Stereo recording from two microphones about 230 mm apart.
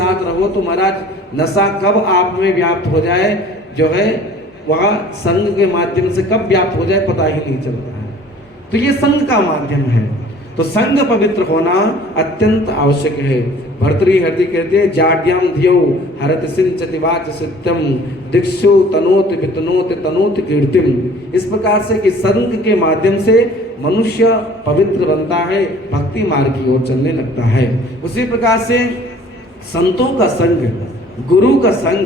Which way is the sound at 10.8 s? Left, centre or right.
Left.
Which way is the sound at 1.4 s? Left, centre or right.
Left.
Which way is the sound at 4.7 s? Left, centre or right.
Left.